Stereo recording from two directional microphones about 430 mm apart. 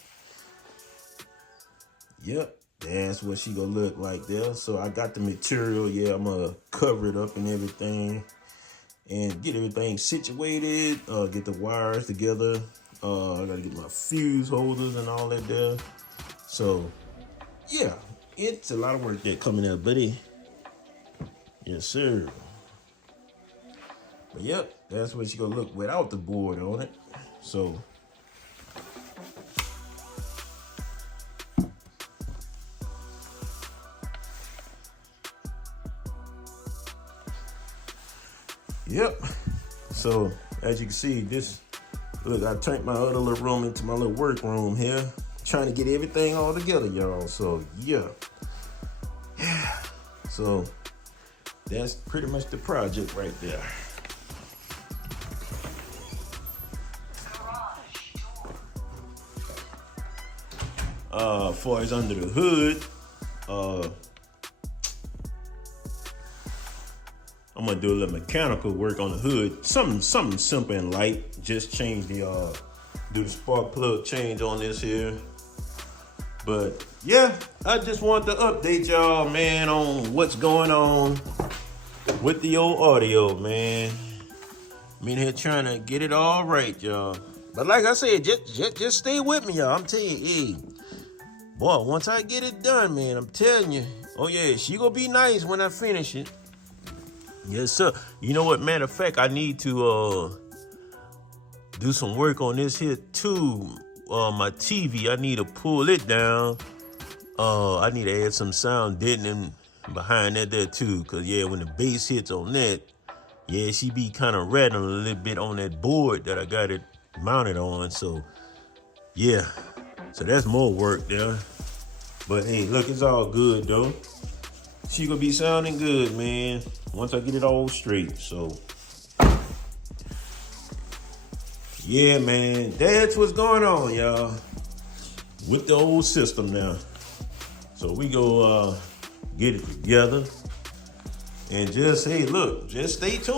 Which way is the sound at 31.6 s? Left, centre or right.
Centre.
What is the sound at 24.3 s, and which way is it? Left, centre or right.
Speech, centre.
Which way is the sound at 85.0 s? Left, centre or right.
Centre.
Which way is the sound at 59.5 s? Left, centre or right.
Centre.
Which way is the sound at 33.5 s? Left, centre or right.
Centre.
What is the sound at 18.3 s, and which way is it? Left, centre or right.
Music, centre.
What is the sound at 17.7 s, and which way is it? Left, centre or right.
Speech, centre.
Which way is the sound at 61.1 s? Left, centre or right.
Centre.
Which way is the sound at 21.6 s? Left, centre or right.
Centre.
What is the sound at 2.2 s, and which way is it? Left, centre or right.
Music, centre.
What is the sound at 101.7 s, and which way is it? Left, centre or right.
Speech, centre.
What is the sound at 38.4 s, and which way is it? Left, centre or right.
Music, centre.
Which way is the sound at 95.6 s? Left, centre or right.
Centre.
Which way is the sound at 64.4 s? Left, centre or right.
Centre.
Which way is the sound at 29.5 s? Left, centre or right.
Centre.